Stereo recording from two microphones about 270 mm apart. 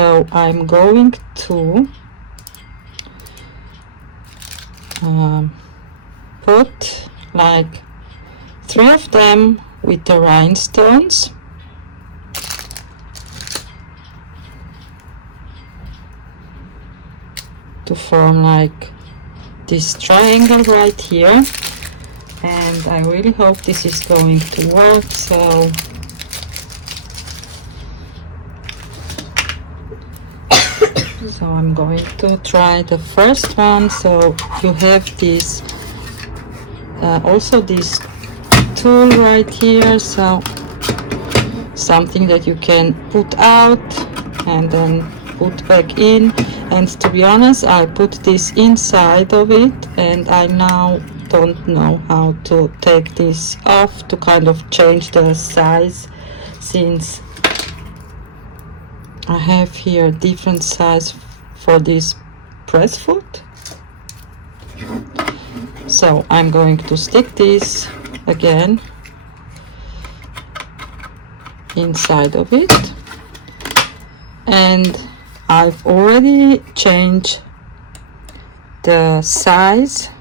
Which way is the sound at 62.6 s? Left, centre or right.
Right.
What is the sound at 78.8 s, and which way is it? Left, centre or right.
Speech, centre.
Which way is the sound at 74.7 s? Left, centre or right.
Centre.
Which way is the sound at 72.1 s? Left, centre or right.
Centre.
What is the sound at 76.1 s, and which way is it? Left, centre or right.
Speech, centre.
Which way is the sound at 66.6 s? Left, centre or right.
Right.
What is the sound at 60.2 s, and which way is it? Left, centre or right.
Speech, right.